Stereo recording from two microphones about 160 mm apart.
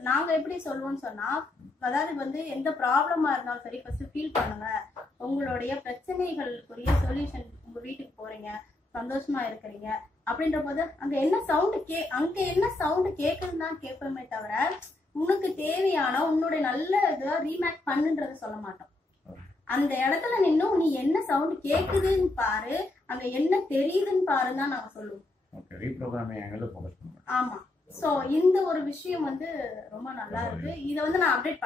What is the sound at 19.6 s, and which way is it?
A woman's voice, 10° left (ahead or behind).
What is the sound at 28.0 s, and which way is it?
A woman's voice, 15° left (ahead or behind).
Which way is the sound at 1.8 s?
15° left (ahead or behind).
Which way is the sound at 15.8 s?
10° left (ahead or behind).